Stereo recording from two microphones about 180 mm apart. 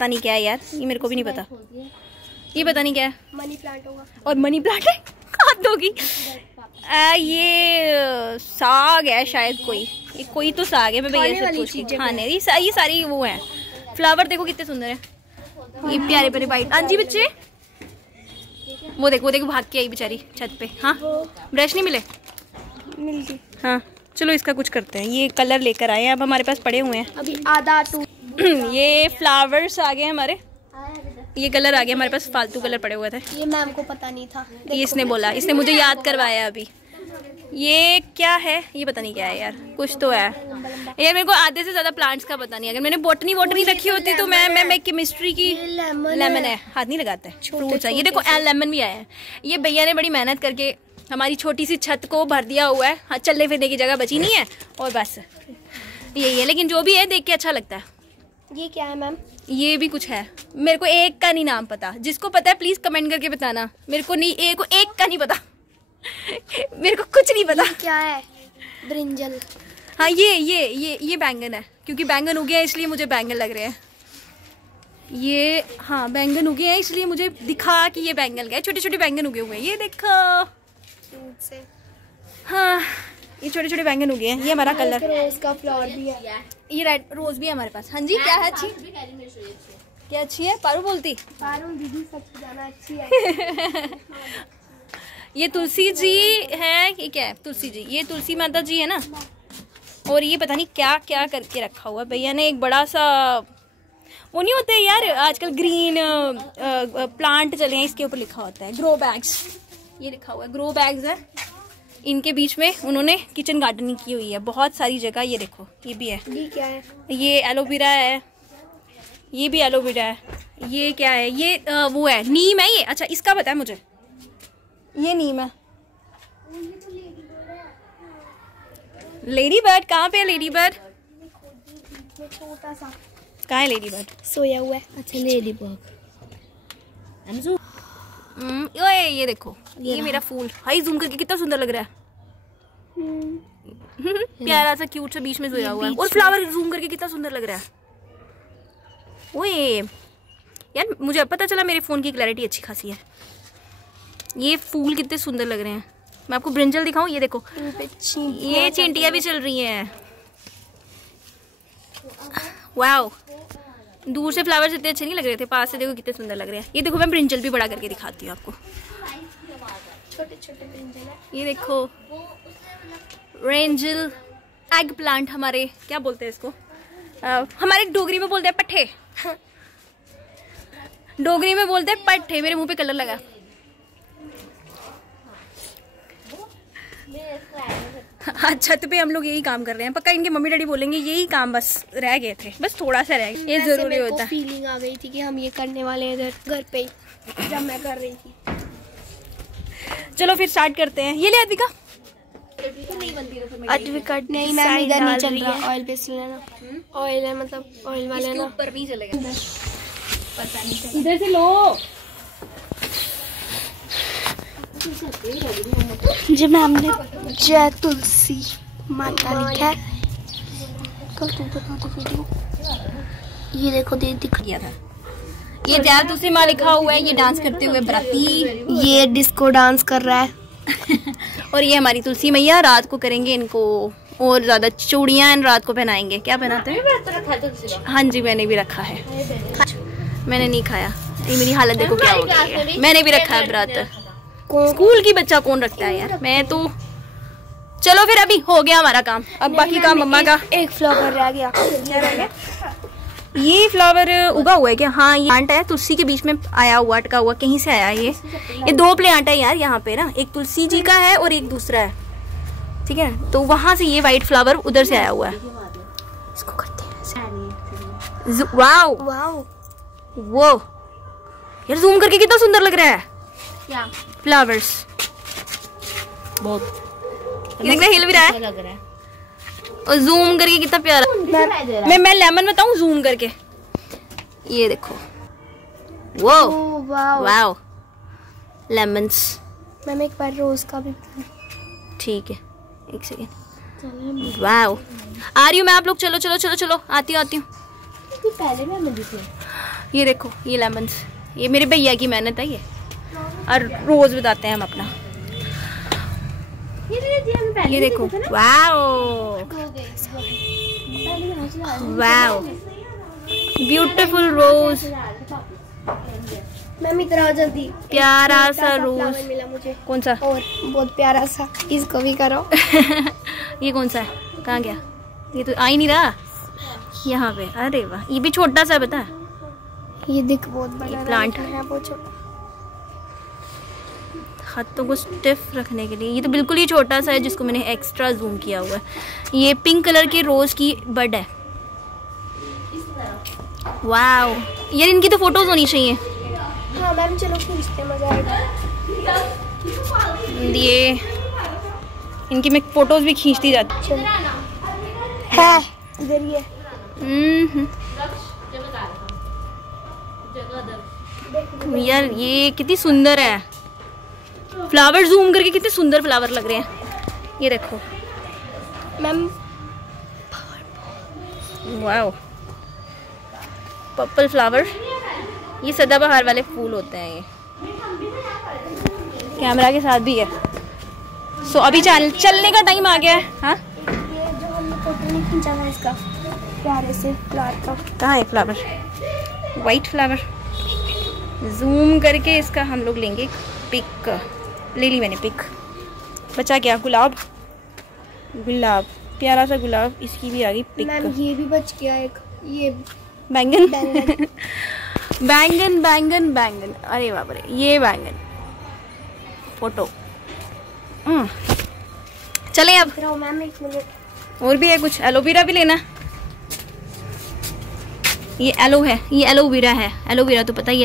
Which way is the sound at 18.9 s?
15° right (ahead or behind).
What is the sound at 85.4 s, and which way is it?
A woman's voice, 45° left (ahead or behind).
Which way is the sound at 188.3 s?
20° right (ahead or behind).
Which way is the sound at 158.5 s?
Centre (ahead or behind).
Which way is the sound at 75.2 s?
5° left (ahead or behind).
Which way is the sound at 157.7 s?
20° left (ahead or behind).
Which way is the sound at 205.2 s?
30° right (ahead or behind).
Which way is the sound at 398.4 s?
15° left (ahead or behind).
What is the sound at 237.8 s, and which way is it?
A woman's voice, 5° right (ahead or behind).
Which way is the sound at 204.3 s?
45° right (ahead or behind).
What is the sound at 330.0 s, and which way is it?
Speech, 25° left (ahead or behind).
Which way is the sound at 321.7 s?
25° left (ahead or behind).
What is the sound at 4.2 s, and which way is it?
A woman's voice, centre (ahead or behind).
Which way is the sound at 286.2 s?
5° left (ahead or behind).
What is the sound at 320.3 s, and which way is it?
Speech, 45° left (ahead or behind).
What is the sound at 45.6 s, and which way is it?
Child singing, 90° right.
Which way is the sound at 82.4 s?
5° right (ahead or behind).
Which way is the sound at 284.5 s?
5° left (ahead or behind).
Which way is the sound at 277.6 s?
5° right (ahead or behind).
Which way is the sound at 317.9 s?
10° left (ahead or behind).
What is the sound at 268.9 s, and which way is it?
A woman's voice, 20° left (ahead or behind).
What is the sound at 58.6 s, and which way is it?
A woman's voice, 45° right (ahead or behind).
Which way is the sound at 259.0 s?
5° left (ahead or behind).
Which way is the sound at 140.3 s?
10° right (ahead or behind).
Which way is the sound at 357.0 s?
5° right (ahead or behind).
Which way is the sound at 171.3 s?
10° left (ahead or behind).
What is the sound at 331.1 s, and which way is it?
Speech, centre (ahead or behind).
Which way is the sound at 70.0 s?
Centre (ahead or behind).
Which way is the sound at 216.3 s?
30° right (ahead or behind).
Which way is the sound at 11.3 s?
60° right (ahead or behind).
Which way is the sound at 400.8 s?
60° left (ahead or behind).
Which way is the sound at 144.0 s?
10° right (ahead or behind).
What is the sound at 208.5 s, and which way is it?
A woman's voice, 50° right (ahead or behind).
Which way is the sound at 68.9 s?
20° right (ahead or behind).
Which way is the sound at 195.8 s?
30° right (ahead or behind).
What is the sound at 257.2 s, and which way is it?
A woman's voice, 20° right (ahead or behind).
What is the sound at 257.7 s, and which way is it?
A woman's voice, centre (ahead or behind).